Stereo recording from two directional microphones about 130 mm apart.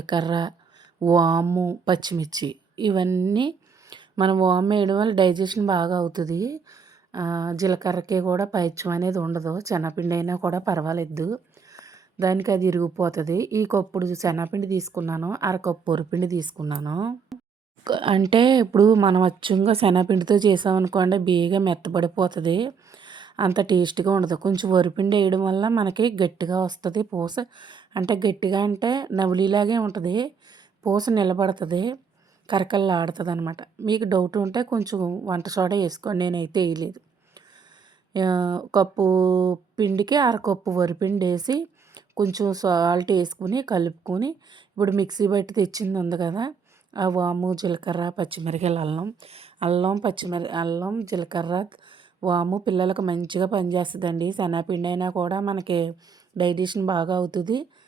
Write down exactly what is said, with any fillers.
కర్ర, వాము, పచ్చిమిర్చి ఇవన్నీ మనం వాము వేయడం వల్ల డైజెషన్ బాగా అవుతుంది. జీలకర్రకి కూడా పైత్యం అనేది ఉండదు. శనగపిండి అయినా కూడా పర్వాలేదు, దానికి అది ఇరిగిపోతుంది. ఈ కప్పుడు శనగపిండి తీసుకున్నాను, అరకప్పు పొరిపిండి తీసుకున్నాను. అంటే ఇప్పుడు మనం అచ్చంగా శనగపిండితో చేసామనుకోండి బేగా మెత్తబడిపోతుంది, అంత టేస్ట్గా ఉండదు. కొంచెం వరిపిండి వేయడం వల్ల మనకి గట్టిగా వస్తుంది పూస. అంటే గట్టిగా అంటే నవలిలాగే ఉంటుంది, పూస నిలబడుతుంది, కరకల్లా ఆడుతుంది అనమాట. మీకు డౌట్ ఉంటే కొంచెం వంట సోడా వేసుకోండి, నేనైతే వేయలేదు. కప్పు పిండికి అరకప్పు వరిపిండి వేసి కొంచెం సాల్ట్ వేసుకుని కలుపుకొని, ఇప్పుడు మిక్సీ బట్టి తెచ్చింది ఉంది కదా, ఆ వాము, జీలకర్ర, పచ్చిమిరకాయలు, అల్లం అల్లం పచ్చిమిర అల్లం జీలకర్ర వాము పిల్లలకు మంచిగా పనిచేస్తుందండి. శనగపిండి అయినా కూడా మనకి డైజెషన్ బాగా అవుతుంది.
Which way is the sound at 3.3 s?
35° right (ahead or behind).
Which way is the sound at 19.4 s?
40° right (ahead or behind).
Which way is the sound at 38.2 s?
35° right (ahead or behind).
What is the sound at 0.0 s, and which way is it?
A woman's voice, 35° right (ahead or behind).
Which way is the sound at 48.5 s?
60° right (ahead or behind).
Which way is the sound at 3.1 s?
20° right (ahead or behind).